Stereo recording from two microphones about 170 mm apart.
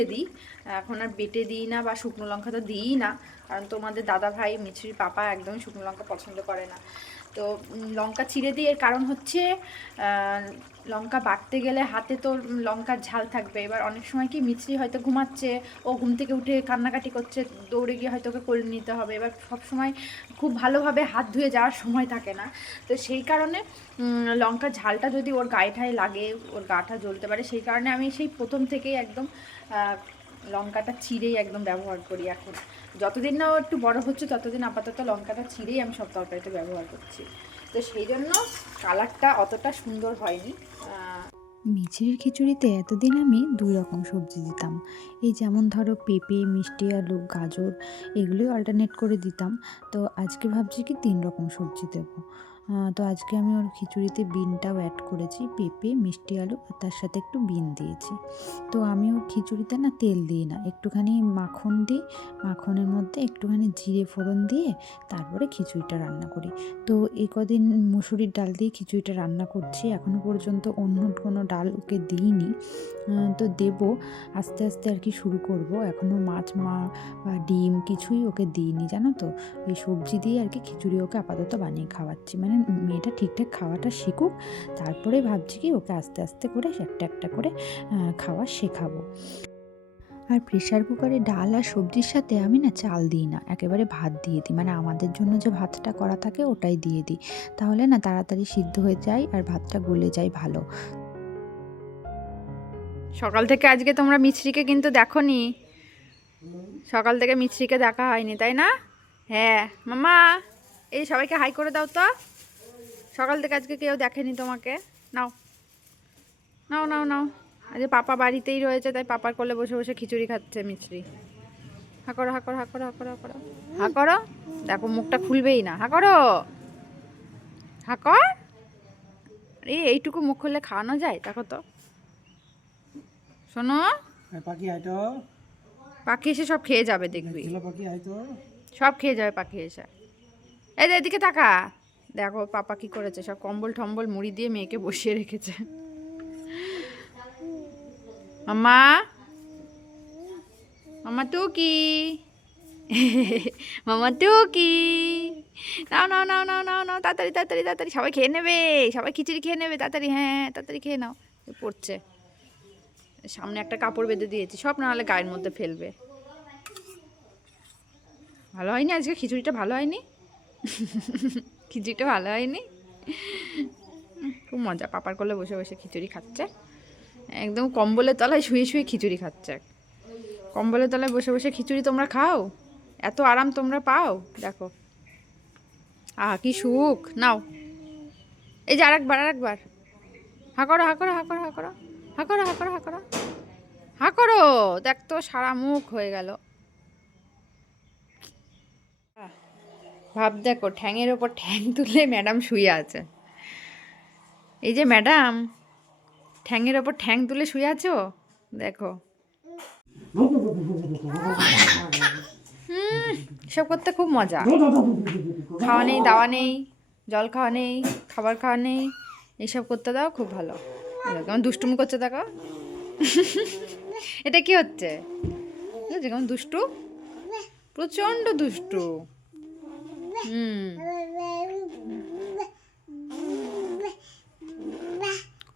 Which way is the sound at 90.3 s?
55° left (ahead or behind).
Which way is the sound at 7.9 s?
10° left (ahead or behind).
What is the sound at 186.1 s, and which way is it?
Speech, centre (ahead or behind).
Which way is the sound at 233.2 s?
5° right (ahead or behind).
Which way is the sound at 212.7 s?
5° right (ahead or behind).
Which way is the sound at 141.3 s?
Centre (ahead or behind).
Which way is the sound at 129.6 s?
10° right (ahead or behind).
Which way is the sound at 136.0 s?
Centre (ahead or behind).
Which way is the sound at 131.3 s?
10° left (ahead or behind).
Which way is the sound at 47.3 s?
30° left (ahead or behind).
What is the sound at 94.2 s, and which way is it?
Speech, 55° left (ahead or behind).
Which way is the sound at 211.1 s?
5° right (ahead or behind).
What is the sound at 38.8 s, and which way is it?
Speech, 30° left (ahead or behind).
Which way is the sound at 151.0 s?
Centre (ahead or behind).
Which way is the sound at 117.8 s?
5° right (ahead or behind).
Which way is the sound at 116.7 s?
5° right (ahead or behind).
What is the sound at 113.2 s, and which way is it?
Speech, 5° right (ahead or behind).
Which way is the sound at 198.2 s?
10° right (ahead or behind).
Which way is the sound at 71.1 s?
30° left (ahead or behind).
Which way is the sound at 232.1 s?
5° right (ahead or behind).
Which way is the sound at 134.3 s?
20° right (ahead or behind).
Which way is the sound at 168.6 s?
Centre (ahead or behind).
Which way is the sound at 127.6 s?
5° right (ahead or behind).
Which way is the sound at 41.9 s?
40° left (ahead or behind).